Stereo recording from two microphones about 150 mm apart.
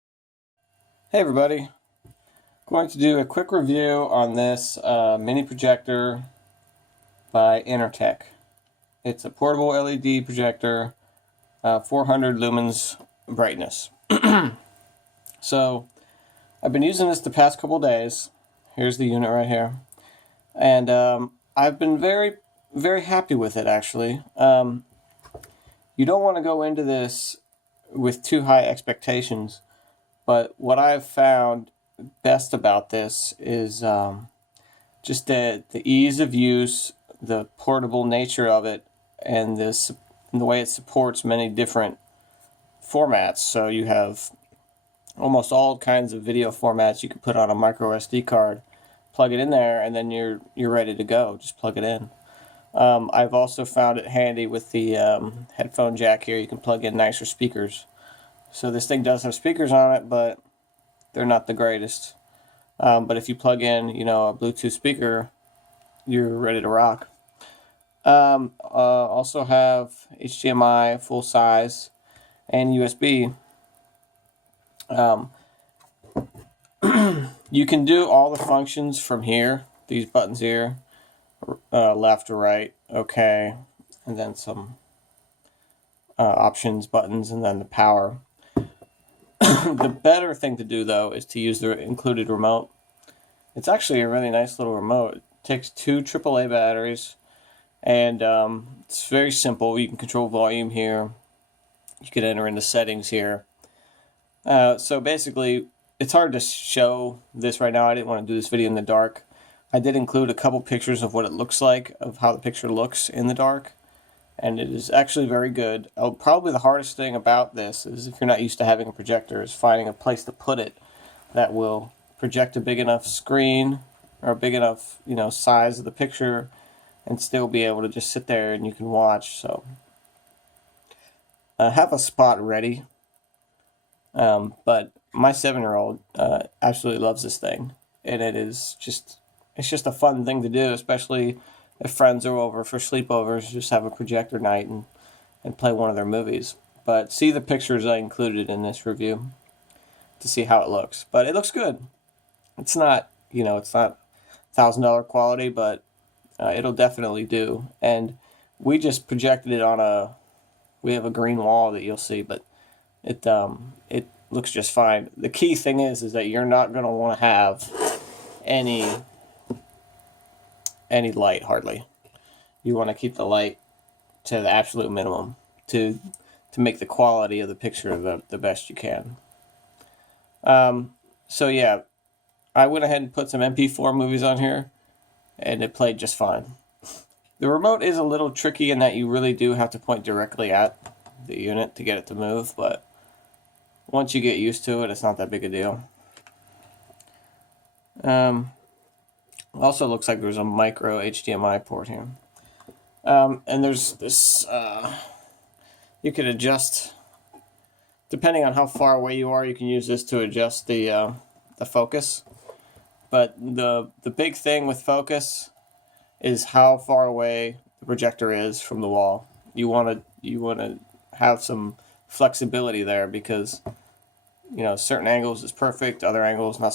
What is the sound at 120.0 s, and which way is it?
Speech, 20° left (ahead or behind).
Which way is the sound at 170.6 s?
50° left (ahead or behind).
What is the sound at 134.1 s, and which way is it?
Speech, 55° left (ahead or behind).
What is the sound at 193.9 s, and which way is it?
Speech, 45° left (ahead or behind).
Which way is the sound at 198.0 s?
75° left (ahead or behind).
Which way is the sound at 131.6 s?
50° left (ahead or behind).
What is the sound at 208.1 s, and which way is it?
Speech, 55° left (ahead or behind).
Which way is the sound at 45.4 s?
45° left (ahead or behind).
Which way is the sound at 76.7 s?
35° left (ahead or behind).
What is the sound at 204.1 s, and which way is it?
Speech, 45° left (ahead or behind).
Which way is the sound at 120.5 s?
40° left (ahead or behind).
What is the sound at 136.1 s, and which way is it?
Speech, 55° left (ahead or behind).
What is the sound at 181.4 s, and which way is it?
Speech, 50° left (ahead or behind).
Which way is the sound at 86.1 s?
50° left (ahead or behind).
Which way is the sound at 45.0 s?
45° left (ahead or behind).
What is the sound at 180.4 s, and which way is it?
Speech, 50° left (ahead or behind).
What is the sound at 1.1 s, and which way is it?
Speech, 50° left (ahead or behind).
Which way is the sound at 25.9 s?
35° left (ahead or behind).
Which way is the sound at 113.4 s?
50° left (ahead or behind).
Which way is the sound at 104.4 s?
50° left (ahead or behind).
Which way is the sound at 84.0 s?
35° left (ahead or behind).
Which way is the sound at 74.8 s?
40° left (ahead or behind).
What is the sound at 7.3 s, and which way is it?
Speech, 40° left (ahead or behind).